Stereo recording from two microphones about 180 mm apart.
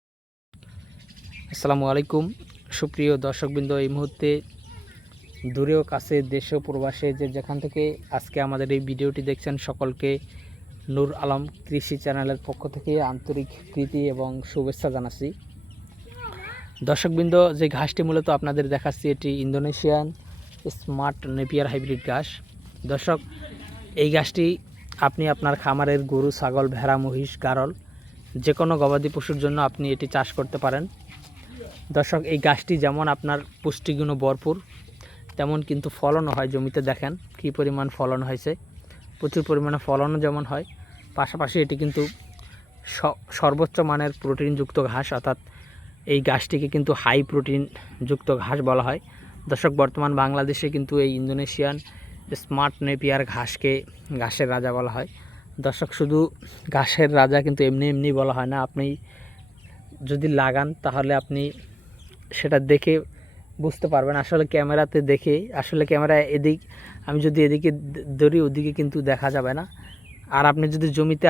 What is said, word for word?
আসসালামু আলাইকুম সুপ্রিয় দর্শকবৃন্দ, এই মুহূর্তে দূরেও কাছে দেশ ও প্রবাসে যে যেখান থেকে আজকে আমাদের এই ভিডিওটি দেখছেন সকলকে নূর আলম কৃষি চ্যানেলের পক্ষ থেকে আন্তরিক প্রীতি এবং শুভেচ্ছা জানাচ্ছি। দর্শকবৃন্দ, যে ঘাসটি মূলত আপনাদের দেখাচ্ছি এটি ইন্দোনেশিয়ান স্মার্ট নেপিয়ার হাইব্রিড ঘাস। দর্শক, এই ঘাসটি আপনি আপনার খামারের গরু, ছাগল, ভেড়া, মহিষ, গারল যে কোনো গবাদি পশুর জন্য আপনি এটি চাষ করতে পারেন। দর্শক, এই গাছটি যেমন আপনার পুষ্টিগুণে ভরপুর তেমন কিন্তু ফলনও হয়। জমিতে দেখেন কী পরিমাণ ফলন হয়েছে, প্রচুর পরিমাণে ফলনও যেমন হয়, পাশাপাশি এটি কিন্তু সর্বোচ্চ মানের প্রোটিনযুক্ত ঘাস, অর্থাৎ এই গাছটিকে কিন্তু হাই প্রোটিনযুক্ত ঘাস বলা হয়। দর্শক, বর্তমান বাংলাদেশে কিন্তু এই ইন্দোনেশিয়ান স্মার্ট নেপিয়ার ঘাসকে ঘাসের রাজা বলা হয়। দর্শক, শুধু ঘাসের রাজা কিন্তু এমনি এমনি বলা হয় না, আপনি যদি লাগান তাহলে আপনি সেটা দেখে বুঝতে পারবেন। আসলে ক্যামেরাতে দেখে, আসলে ক্যামেরা এদিক আমি যদি এদিকে ধরি ওদিকে কিন্তু দেখা যাবে না, আর আপনি যদি জমিতে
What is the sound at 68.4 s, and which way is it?
Speech, 10° left (ahead or behind).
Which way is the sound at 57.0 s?
10° left (ahead or behind).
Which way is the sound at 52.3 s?
10° left (ahead or behind).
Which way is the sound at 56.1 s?
30° left (ahead or behind).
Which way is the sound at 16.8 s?
5° right (ahead or behind).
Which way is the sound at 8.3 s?
15° right (ahead or behind).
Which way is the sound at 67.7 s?
Centre (ahead or behind).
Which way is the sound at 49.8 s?
5° left (ahead or behind).